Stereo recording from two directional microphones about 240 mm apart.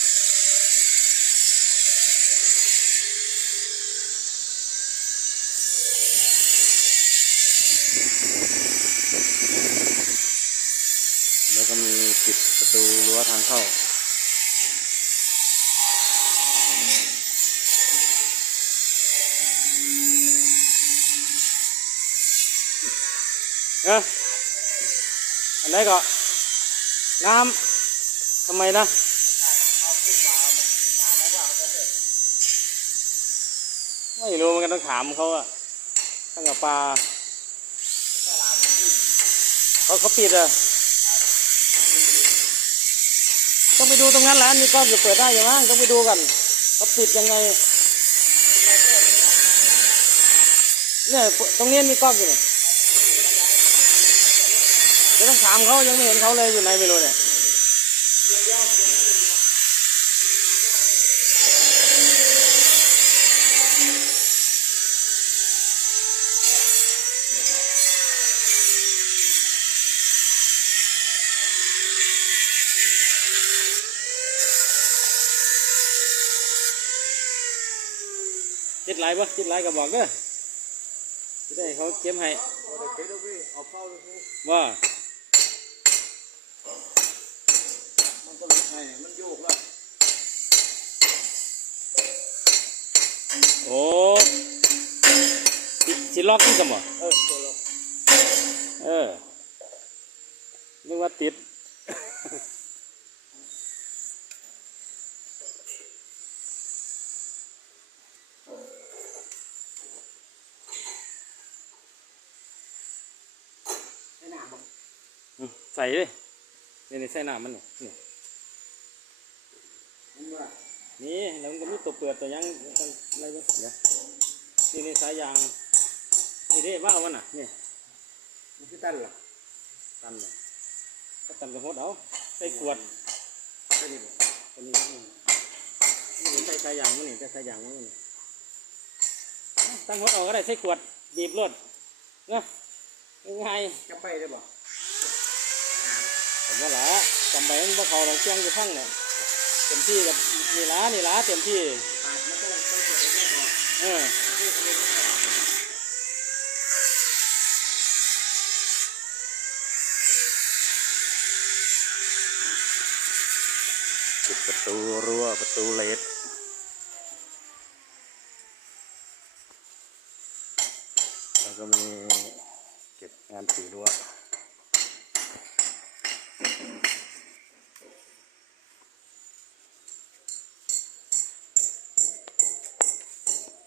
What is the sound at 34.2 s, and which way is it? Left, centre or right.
Speech, centre.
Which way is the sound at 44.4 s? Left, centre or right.
Centre.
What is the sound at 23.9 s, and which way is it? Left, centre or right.
Speech, centre.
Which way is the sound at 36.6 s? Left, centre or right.
Centre.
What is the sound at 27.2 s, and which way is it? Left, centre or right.
Speech, left.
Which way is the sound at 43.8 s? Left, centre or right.
Centre.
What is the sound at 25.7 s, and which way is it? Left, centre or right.
Speech, centre.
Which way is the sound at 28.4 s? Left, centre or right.
Centre.